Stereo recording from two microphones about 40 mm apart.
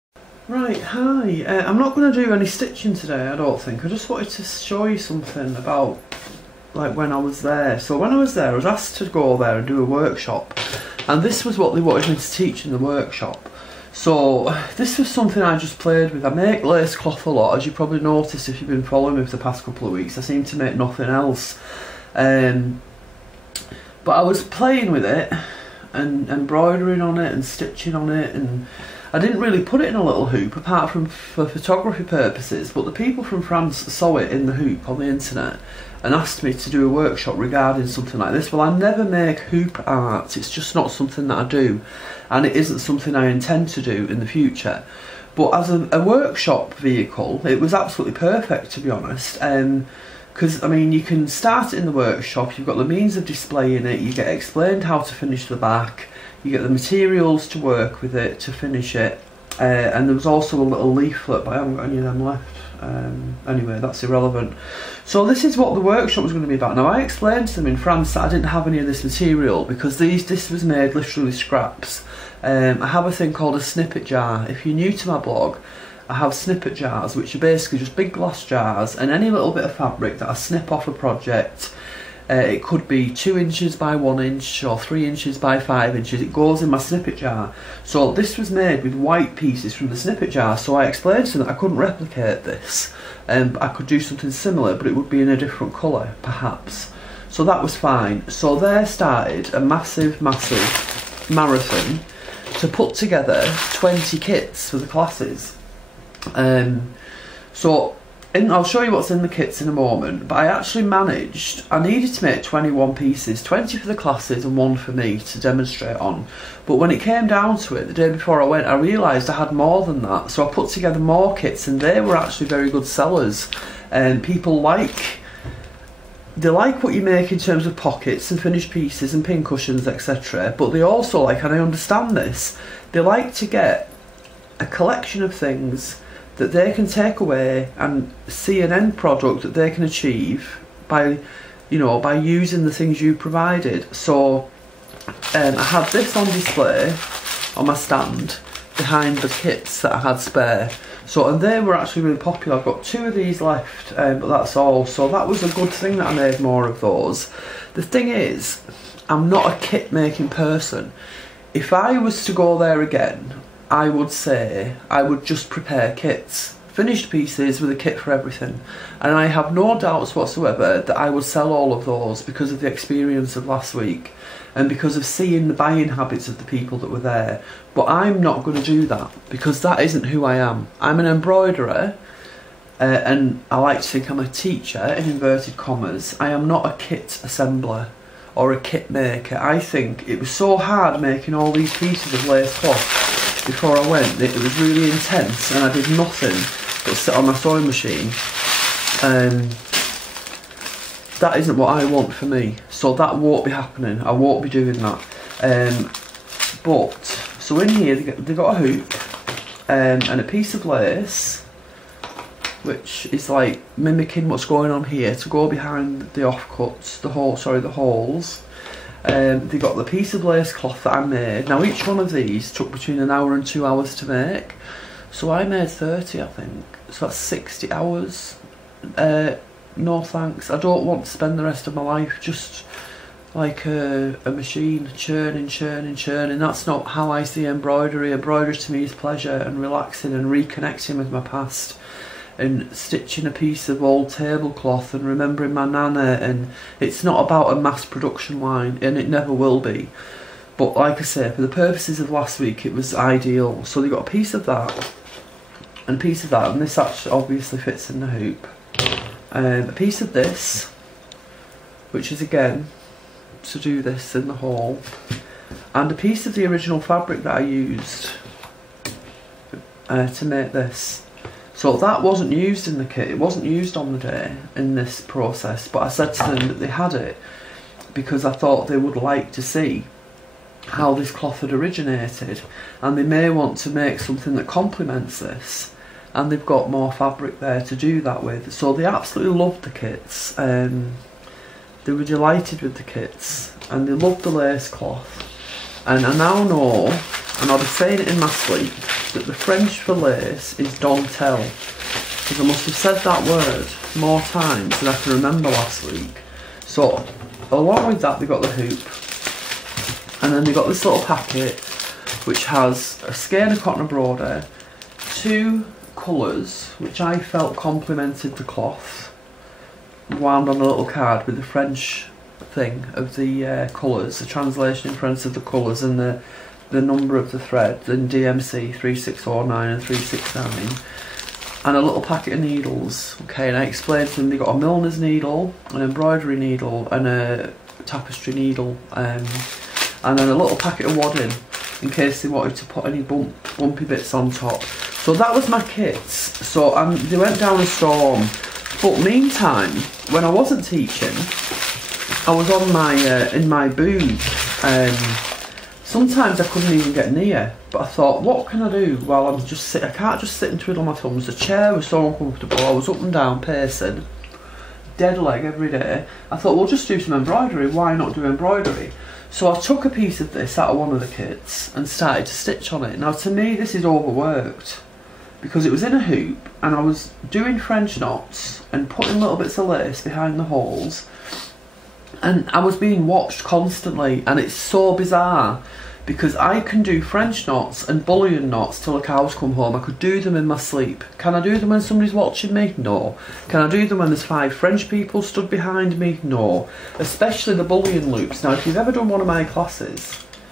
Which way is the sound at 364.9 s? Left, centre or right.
Centre.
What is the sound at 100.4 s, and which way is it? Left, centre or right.
Speech, left.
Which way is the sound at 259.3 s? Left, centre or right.
Centre.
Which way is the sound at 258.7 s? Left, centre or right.
Left.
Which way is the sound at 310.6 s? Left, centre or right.
Centre.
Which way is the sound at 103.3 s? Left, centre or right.
Left.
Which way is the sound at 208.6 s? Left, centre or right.
Left.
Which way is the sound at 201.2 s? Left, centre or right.
Centre.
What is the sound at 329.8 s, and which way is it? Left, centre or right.
Speech, left.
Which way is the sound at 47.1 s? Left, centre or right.
Centre.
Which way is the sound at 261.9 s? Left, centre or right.
Centre.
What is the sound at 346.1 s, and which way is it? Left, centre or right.
Speech, centre.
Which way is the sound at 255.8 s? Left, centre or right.
Centre.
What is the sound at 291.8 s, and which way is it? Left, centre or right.
Speech, centre.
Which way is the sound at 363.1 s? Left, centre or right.
Centre.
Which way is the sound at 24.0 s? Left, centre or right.
Centre.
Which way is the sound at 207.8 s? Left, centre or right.
Centre.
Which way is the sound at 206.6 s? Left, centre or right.
Centre.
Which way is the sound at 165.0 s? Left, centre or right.
Centre.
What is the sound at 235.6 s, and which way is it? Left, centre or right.
Speech, centre.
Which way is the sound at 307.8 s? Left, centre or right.
Left.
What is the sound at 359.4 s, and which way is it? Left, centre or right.
Speech, centre.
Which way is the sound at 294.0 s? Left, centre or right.
Left.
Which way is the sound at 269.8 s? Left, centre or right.
Centre.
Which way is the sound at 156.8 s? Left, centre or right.
Centre.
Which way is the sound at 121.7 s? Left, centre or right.
Centre.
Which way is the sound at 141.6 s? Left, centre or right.
Centre.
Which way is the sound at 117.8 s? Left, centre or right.
Centre.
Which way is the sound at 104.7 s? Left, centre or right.
Centre.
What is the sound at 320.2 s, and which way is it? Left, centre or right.
Speech, centre.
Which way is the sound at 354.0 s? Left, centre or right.
Left.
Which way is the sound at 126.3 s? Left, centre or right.
Centre.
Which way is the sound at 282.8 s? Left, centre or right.
Centre.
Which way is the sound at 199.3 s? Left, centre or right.
Left.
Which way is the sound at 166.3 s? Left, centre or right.
Centre.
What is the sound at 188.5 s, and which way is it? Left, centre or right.
Speech, centre.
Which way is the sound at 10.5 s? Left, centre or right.
Centre.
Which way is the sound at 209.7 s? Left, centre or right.
Centre.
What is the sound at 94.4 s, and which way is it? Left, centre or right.
Speech, centre.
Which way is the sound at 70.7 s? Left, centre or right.
Centre.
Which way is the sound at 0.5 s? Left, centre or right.
Centre.